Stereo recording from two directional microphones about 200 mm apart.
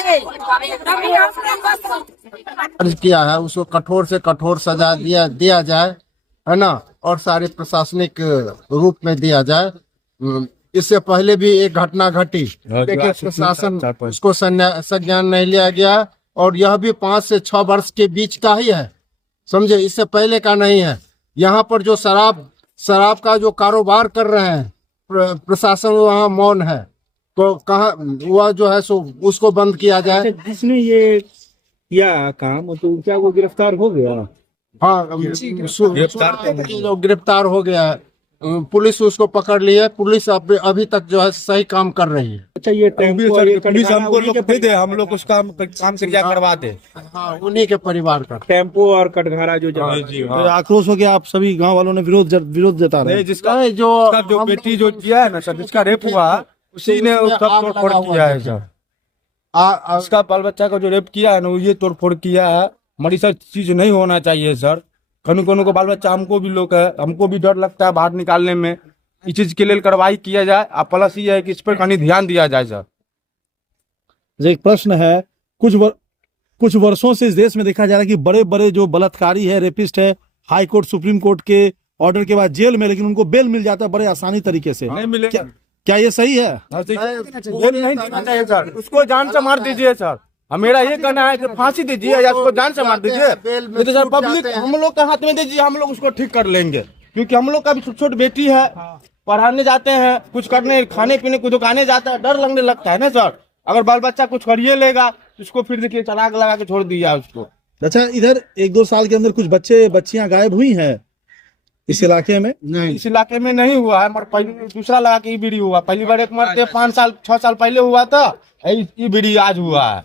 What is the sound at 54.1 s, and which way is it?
Speech, 45° left (ahead or behind).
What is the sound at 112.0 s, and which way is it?
A man's voice, 45° right (ahead or behind).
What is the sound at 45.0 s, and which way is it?
Speech, 65° left (ahead or behind).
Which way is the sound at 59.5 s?
20° right (ahead or behind).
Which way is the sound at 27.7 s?
5° left (ahead or behind).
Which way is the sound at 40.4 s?
30° left (ahead or behind).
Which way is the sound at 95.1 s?
35° left (ahead or behind).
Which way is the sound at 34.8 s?
30° left (ahead or behind).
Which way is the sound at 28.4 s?
25° left (ahead or behind).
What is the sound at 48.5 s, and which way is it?
Speech, 40° right (ahead or behind).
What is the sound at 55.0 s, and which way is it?
Speech, 15° left (ahead or behind).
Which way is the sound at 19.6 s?
30° left (ahead or behind).